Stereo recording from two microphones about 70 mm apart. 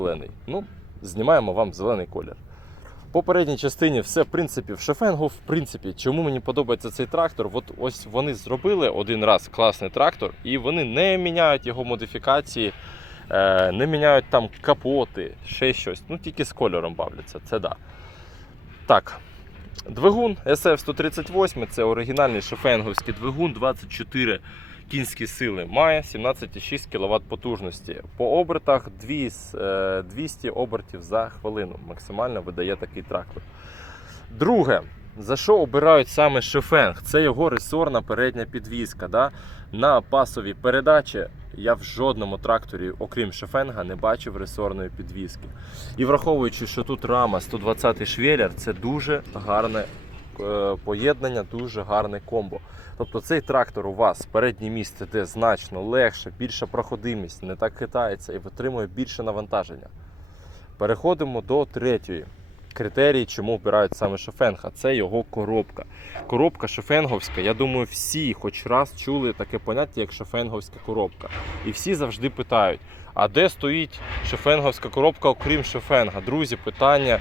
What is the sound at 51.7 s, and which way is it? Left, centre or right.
Speech, right.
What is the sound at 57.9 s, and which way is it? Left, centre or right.
Speech, right.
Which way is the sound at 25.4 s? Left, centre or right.
Right.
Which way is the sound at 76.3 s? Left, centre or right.
Right.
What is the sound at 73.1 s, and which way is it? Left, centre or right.
Speech, right.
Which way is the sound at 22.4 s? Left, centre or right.
Right.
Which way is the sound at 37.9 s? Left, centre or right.
Right.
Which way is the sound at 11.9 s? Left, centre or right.
Right.